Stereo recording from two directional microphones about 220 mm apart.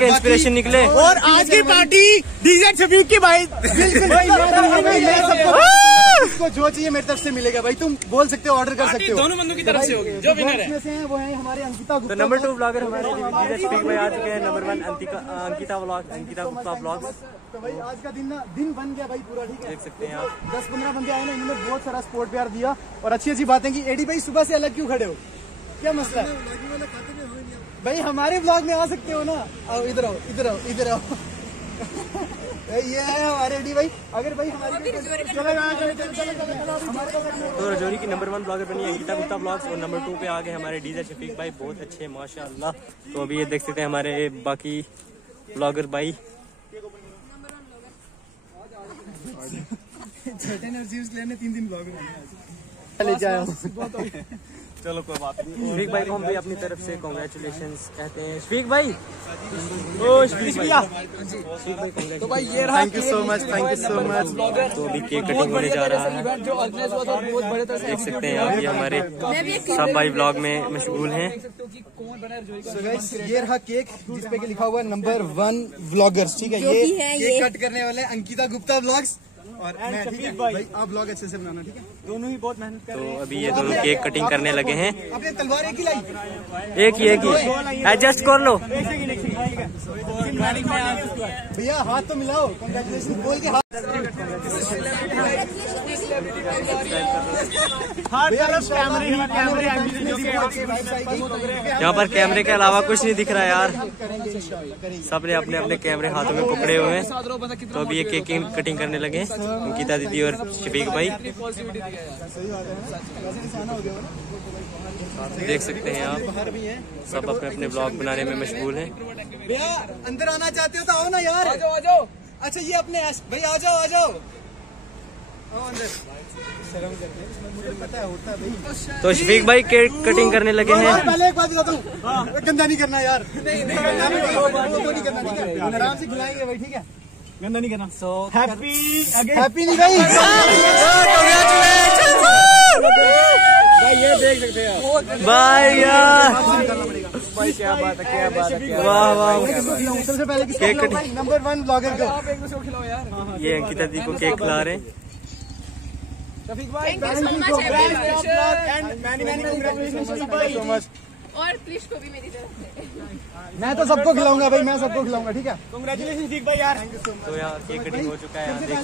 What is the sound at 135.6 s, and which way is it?
A man's voice, 5° left (ahead or behind).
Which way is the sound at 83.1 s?
Centre (ahead or behind).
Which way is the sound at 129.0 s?
Centre (ahead or behind).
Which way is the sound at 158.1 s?
40° right (ahead or behind).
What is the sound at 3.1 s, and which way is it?
Speech, centre (ahead or behind).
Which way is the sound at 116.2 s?
55° left (ahead or behind).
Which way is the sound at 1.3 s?
40° left (ahead or behind).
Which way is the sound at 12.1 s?
Centre (ahead or behind).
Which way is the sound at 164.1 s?
35° right (ahead or behind).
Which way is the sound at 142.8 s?
45° right (ahead or behind).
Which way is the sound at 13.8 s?
5° right (ahead or behind).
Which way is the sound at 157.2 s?
55° left (ahead or behind).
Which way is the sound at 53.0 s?
15° left (ahead or behind).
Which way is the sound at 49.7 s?
40° left (ahead or behind).